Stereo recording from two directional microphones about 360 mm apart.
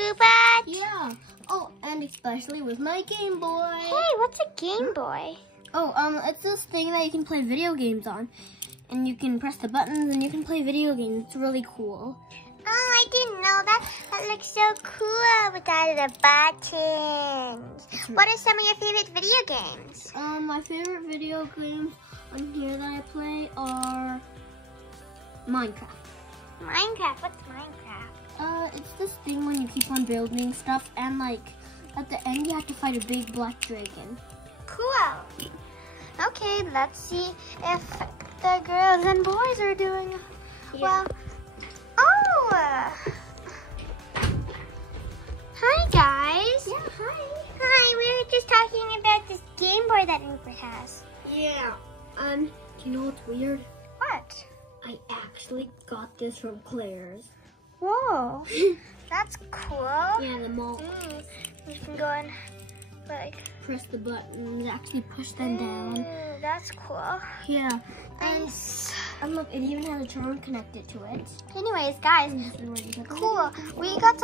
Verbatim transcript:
But yeah. Oh, and especially with my Game Boy. Hey, what's a Game Boy? Oh, um, it's this thing that you can play video games on. And you can press the buttons and you can play video games. It's really cool. Oh, I didn't know that. That looks so cool with all the buttons. What are some of your favorite video games? Um, my favorite video games on here that I play are Minecraft. Minecraft? What's Minecraft? Uh, it's this thing when you keep on building stuff and like at the end you have to fight a big black dragon. Cool. Okay, let's see if the girls and boys are doing yeah. well. Oh! Hi, guys. Yeah, hi. Hi, we were just talking about this Game Boy that Rupert has. Yeah. Um, do you know what's weird? What? I actually got this from Claire's. Whoa. That's cool. Yeah, the mall. Mm. You can go and, like... press the button and actually push them mm, down. That's cool. Yeah. Nice. And, and look, it even has a charm connected to it. Anyways, guys, cool. We got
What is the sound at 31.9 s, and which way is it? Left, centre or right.
Child singing, centre.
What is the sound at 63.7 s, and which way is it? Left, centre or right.
Speech, centre.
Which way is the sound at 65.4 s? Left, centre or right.
Centre.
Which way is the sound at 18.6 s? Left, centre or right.
Centre.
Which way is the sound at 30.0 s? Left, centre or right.
Centre.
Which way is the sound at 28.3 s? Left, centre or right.
Centre.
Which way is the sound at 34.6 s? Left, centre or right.
Centre.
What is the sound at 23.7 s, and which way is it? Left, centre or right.
A woman's voice, centre.